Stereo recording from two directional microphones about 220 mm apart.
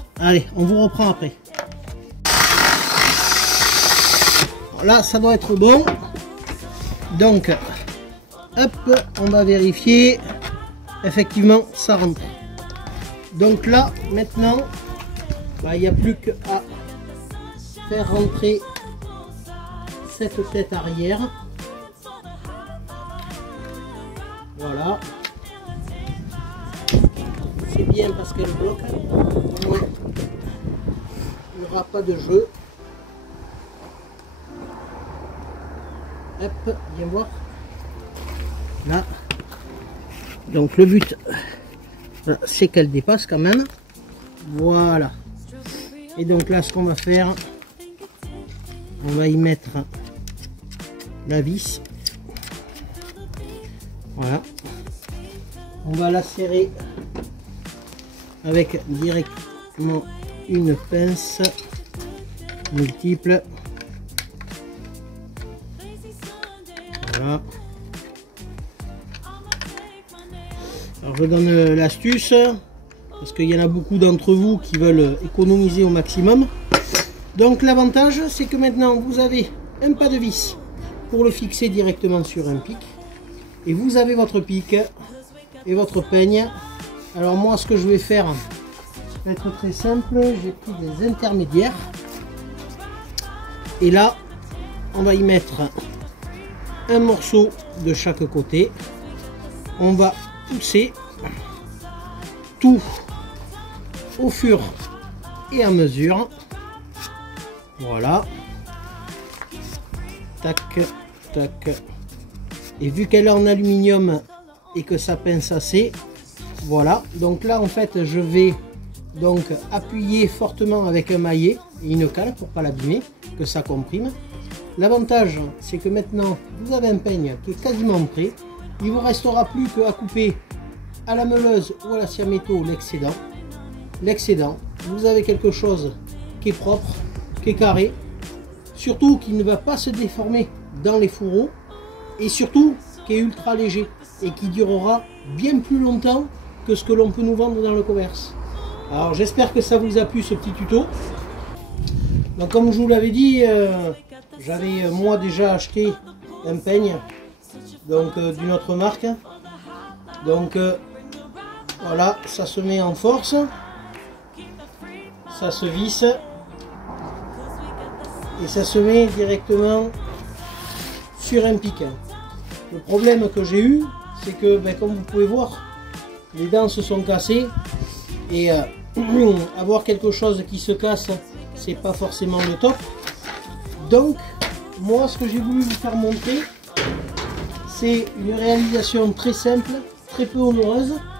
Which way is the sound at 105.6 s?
35° left (ahead or behind).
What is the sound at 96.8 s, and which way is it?
Speech, 30° left (ahead or behind).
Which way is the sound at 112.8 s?
30° left (ahead or behind).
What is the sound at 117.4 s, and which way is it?
Speech, 25° left (ahead or behind).